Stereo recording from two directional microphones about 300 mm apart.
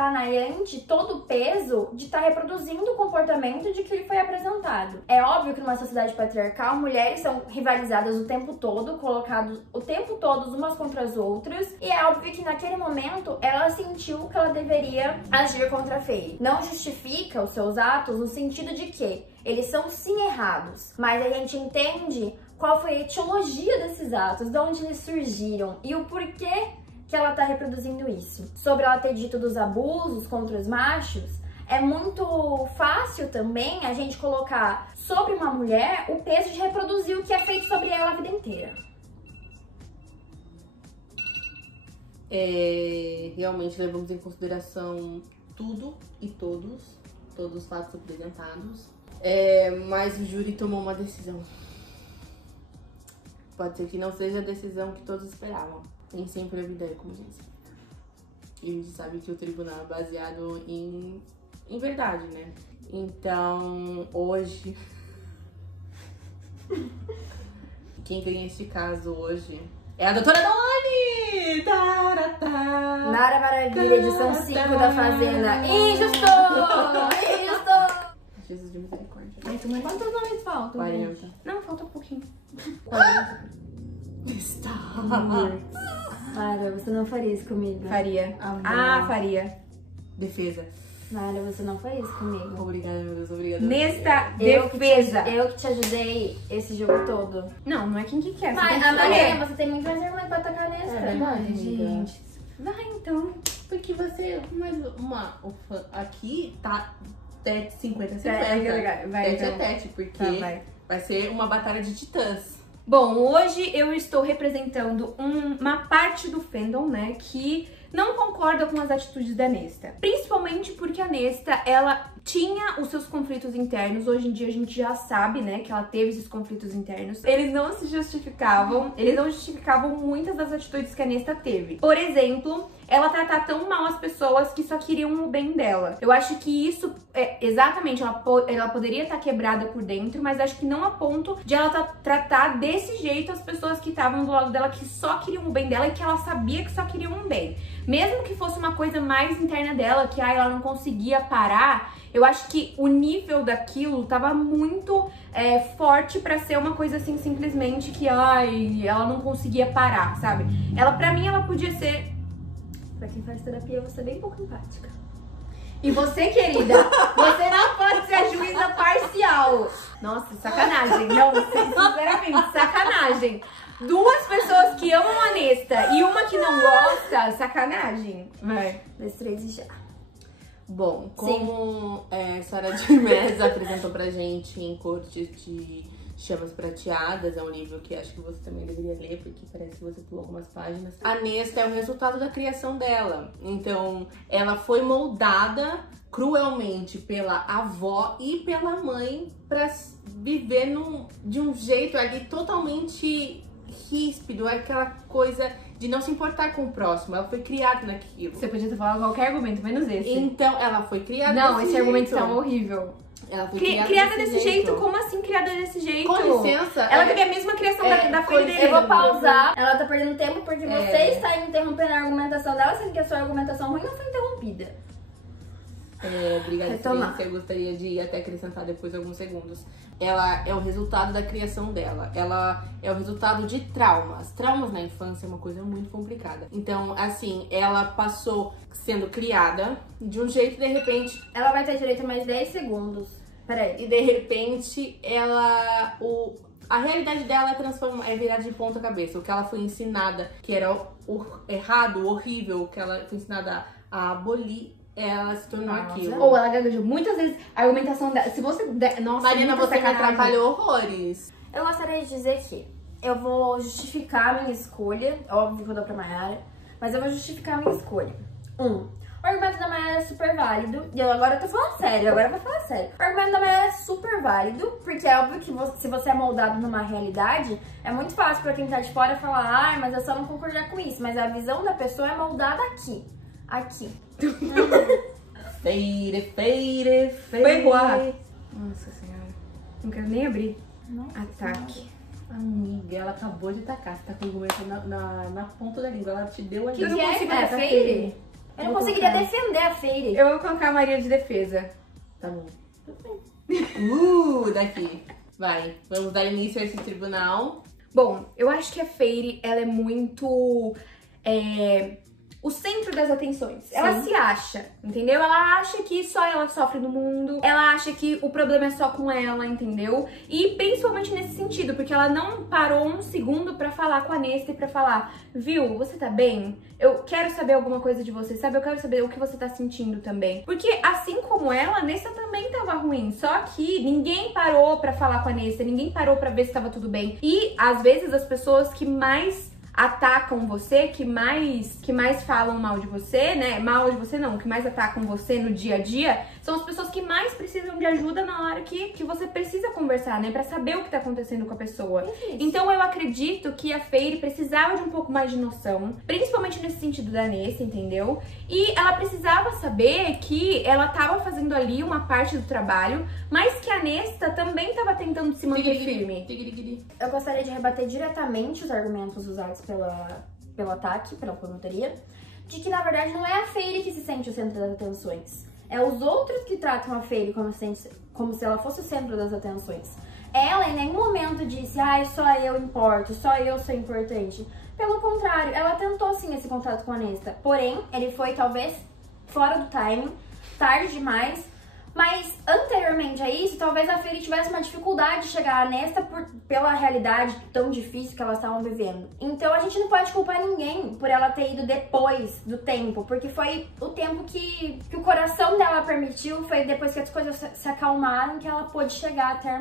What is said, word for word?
Anayante todo o peso de estar tá reproduzindo o comportamento de que ele foi apresentado. É óbvio que numa sociedade patriarcal, mulheres são rivalizadas o tempo todo, colocadas o tempo todo umas contra as outras, e é óbvio que naquele momento ela sentiu que ela deveria agir contra a Fei. Não justifica os seus atos no sentido de que eles são sim errados, mas a gente entende qual foi a etiologia desses atos, de onde eles surgiram e o porquê que ela tá reproduzindo isso. Sobre ela ter dito dos abusos contra os machos, é muito fácil também a gente colocar sobre uma mulher o peso de reproduzir o que é feito sobre ela a vida inteira. É, realmente levamos em consideração tudo e todos, todos os fatos apresentados, é, mas o júri tomou uma decisão. Pode ser que não seja a decisão que todos esperavam. Nem sempre a vida é como a gente sabe. E a gente sabe que o tribunal é baseado em, em verdade, né? Então, hoje, quem ganha este caso hoje é a doutora Dawane! Nara Maravilha, edição cinco da Fazenda. Injusto! Injusto! Jesus de misericórdia. Ai, tu não... Quantos nomes faltam? quarenta. Gente? Não, falta um pouquinho. quarenta. Stop! Nara, você não faria isso comigo. Faria. Amor. Ah, faria. Defesa. Nara, você não faria isso comigo. Obrigada, meu Deus, obrigada. Nesta eu defesa. Que te, eu que te ajudei esse jogo todo. Não, não é quem que quer. Mas, a Maria, você tem muito mais argumento pra atacar nesta. É verdade, gente. Vai então. Porque você... Mas uma... Aqui tá tete cinquenta a cinquenta. Vai, tete é tete, porque tá, vai. vai ser uma batalha de titãs. Bom, hoje eu estou representando um, uma parte do fandom, né, que não concorda com as atitudes da Nesta. Principalmente porque a Nesta, ela tinha os seus conflitos internos. Hoje em dia a gente já sabe, né, que ela teve esses conflitos internos. Eles não se justificavam, eles não justificavam muitas das atitudes que a Nesta teve. Por exemplo, ela tratar tão mal as pessoas que só queriam o bem dela. Eu acho que isso, é, exatamente, ela, po ela poderia estar quebrada por dentro, mas acho que não a ponto de ela tá, tratar desse jeito as pessoas que estavam do lado dela, que só queriam o bem dela e que ela sabia que só queriam o bem. Mesmo que fosse uma coisa mais interna dela, que ah, ela não conseguia parar, eu acho que o nível daquilo tava muito é, forte pra ser uma coisa assim, simplesmente que ai, ela não conseguia parar, sabe? Ela, pra mim, ela podia ser... Pra quem faz terapia, você é bem pouco empática. E você, querida, você não pode ser a juíza parcial. Nossa, sacanagem. Não, sinceramente, sacanagem. Duas pessoas que amam a Nesta e uma que não gosta, sacanagem. Vai. Dois, três e já. Bom, como é, Sara de Mesa apresentou pra gente em Corte de Chamas Prateadas, é um livro que acho que você também deveria ler, porque parece que você pulou algumas páginas. A Nesta é o resultado da criação dela. Então, ela foi moldada cruelmente pela avó e pela mãe pra viver num, de um jeito ali totalmente ríspido, aquela coisa de não se importar com o próximo. Ela foi criada naquilo. Você podia ter falado qualquer argumento, menos esse. Então, ela foi criada Não, esse jeito. argumento tá horrível. Ela foi criada, criada desse, desse jeito. jeito? Como assim criada desse jeito? Com licença. Ela é, teve a mesma criação é, da, da filha dele. Eu vou pausar. Ela tá perdendo tempo porque é. você está interrompendo a argumentação dela, sendo que a sua argumentação ruim não foi interrompida. É, obrigada, Ciência. Eu gostaria de até acrescentar depois alguns segundos. Ela é o resultado da criação dela. Ela é o resultado de traumas. Traumas na infância é uma coisa muito complicada. Então, assim, ela passou sendo criada de um jeito, de repente... Ela vai ter direito a mais dez segundos. Peraí. E de repente, ela... O, a realidade dela é, transformar, é virar de ponta cabeça. O que ela foi ensinada, que era o, o errado, o horrível, o que ela foi ensinada a abolir, ela se tornou Nossa. aquilo. Ou ela gaguejou muitas vezes a argumentação dela. Se você... Der, nossa, Marina, você me atrapalhou horrores. Eu gostaria de dizer que eu vou justificar a minha escolha. Óbvio que eu dou pra Mayara. Mas eu vou justificar a minha escolha. Um, o argumento da Mayara é super válido. E eu agora eu tô falando sério. Agora eu vou falar sério. O argumento da Mayara é super válido. Porque é óbvio que você, se você é moldado numa realidade, é muito fácil pra quem tá de fora falar, ah, mas é só não concordar com isso. Mas a visão da pessoa é moldada aqui. Aqui. Feire, feire, feire. Nossa senhora. Não quero nem abrir. Nossa, Ataque. Senhora. Amiga, ela acabou de tacar. Você tá com o argumento na, na, na ponta da língua. Ela te deu a língua. Eu não consigo é, feire. Eu não conseguiria defender a feire. Eu vou colocar a Maria de defesa. Tá bom. Uh, daqui. Vai. Vamos dar início a esse tribunal. Bom, eu acho que a feire, ela é muito... É... o centro das atenções. Sim. Ela se acha, entendeu? Ela acha que só ela sofre no mundo. Ela acha que o problema é só com ela, entendeu? E principalmente nesse sentido, porque ela não parou um segundo pra falar com a Nesta e pra falar, viu, você tá bem? Eu quero saber alguma coisa de você, sabe? Eu quero saber o que você tá sentindo também. Porque assim como ela, a Nesta também tava ruim. Só que ninguém parou pra falar com a Nesta, ninguém parou pra ver se tava tudo bem. E às vezes as pessoas que mais... atacam você, que mais, que mais falam mal de você, né? Mal de você não, que mais atacam você no dia a dia, são as pessoas que mais precisam de ajuda na hora que, que você precisa conversar, né? Pra saber o que tá acontecendo com a pessoa. É então eu acredito que a Feire precisava de um pouco mais de noção, principalmente nesse sentido da Nessa, entendeu? E ela precisava saber que ela tava fazendo ali uma parte do trabalho, mas que a Nesta também tava tentando se manter firme. Eu gostaria de rebater diretamente os argumentos usados Pela, pelo ataque, pela promotoria, de que na verdade não é a Feire que se sente o centro das atenções. É os outros que tratam a Feire como se, como se ela fosse o centro das atenções. Ela em nenhum momento disse, ai, só eu importo, só eu sou importante. Pelo contrário, ela tentou sim esse contato com a Nesta. Porém, ele foi talvez fora do timing, tarde demais. Mas anteriormente a isso, talvez a Feire tivesse uma dificuldade de chegar à Nesta por, pela realidade tão difícil que elas estavam vivendo. Então a gente não pode culpar ninguém por ela ter ido depois do tempo, porque foi o tempo que, que o coração dela permitiu, foi depois que as coisas se acalmaram que ela pôde chegar até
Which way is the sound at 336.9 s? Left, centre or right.
Centre.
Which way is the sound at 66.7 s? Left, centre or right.
Centre.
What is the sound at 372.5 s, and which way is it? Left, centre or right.
A woman's voice, centre.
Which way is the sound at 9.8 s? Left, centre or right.
Centre.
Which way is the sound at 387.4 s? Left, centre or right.
Centre.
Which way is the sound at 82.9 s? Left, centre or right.
Centre.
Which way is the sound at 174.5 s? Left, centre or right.
Centre.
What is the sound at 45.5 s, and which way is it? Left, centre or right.
Speech, centre.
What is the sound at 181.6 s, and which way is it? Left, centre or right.
A woman's voice, centre.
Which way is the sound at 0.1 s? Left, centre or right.
Centre.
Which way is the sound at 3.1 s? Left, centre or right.
Centre.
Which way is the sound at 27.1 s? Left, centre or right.
Centre.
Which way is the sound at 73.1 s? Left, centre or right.
Centre.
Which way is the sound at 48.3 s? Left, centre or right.
Centre.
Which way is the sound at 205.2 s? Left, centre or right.
Centre.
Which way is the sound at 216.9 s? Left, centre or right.
Centre.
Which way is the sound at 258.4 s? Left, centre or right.
Centre.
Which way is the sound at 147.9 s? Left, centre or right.
Centre.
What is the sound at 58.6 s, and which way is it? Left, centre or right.
Speech, centre.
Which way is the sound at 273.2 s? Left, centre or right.
Centre.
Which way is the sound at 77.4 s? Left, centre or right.
Centre.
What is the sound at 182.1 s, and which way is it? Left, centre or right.
Speech, centre.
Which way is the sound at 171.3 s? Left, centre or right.
Centre.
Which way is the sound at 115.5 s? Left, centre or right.
Centre.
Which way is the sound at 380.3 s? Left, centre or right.
Centre.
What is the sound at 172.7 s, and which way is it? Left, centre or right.
A woman's voice, centre.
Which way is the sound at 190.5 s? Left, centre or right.
Centre.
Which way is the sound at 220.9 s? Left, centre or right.
Centre.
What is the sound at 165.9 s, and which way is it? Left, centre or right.
A woman's voice, centre.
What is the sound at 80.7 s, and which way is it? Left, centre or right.
A woman's voice, centre.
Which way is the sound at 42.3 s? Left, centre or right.
Centre.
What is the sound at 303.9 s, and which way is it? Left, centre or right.
Speech, centre.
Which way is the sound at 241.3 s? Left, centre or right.
Centre.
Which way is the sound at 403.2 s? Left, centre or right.
Centre.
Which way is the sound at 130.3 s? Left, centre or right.
Centre.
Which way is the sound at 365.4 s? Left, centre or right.
Centre.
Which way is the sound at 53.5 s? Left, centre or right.
Centre.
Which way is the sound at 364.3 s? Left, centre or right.
Centre.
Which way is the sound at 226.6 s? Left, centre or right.
Centre.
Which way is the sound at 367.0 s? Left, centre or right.
Centre.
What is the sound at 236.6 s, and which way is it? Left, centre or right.
A woman's voice, centre.